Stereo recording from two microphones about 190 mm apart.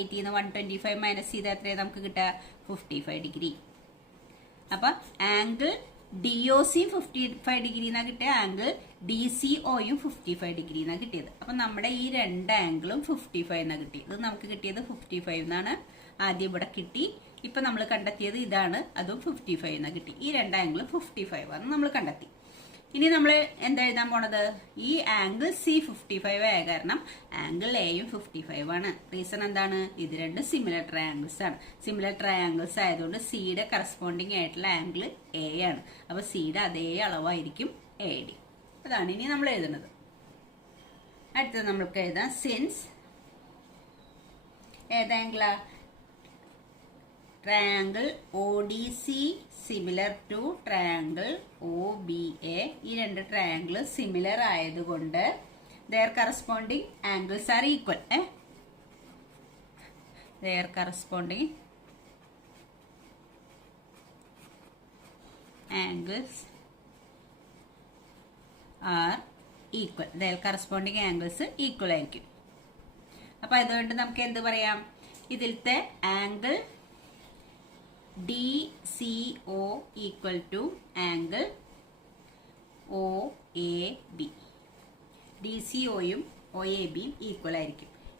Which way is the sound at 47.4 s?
65° left (ahead or behind).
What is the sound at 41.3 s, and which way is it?
Speech, 65° left (ahead or behind).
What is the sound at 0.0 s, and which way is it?
A woman's voice, 60° left (ahead or behind).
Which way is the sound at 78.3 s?
65° left (ahead or behind).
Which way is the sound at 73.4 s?
70° left (ahead or behind).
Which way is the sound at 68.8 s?
65° left (ahead or behind).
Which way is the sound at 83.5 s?
60° left (ahead or behind).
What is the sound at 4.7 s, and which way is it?
A woman's voice, 60° left (ahead or behind).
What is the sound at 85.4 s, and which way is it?
Speech, 65° left (ahead or behind).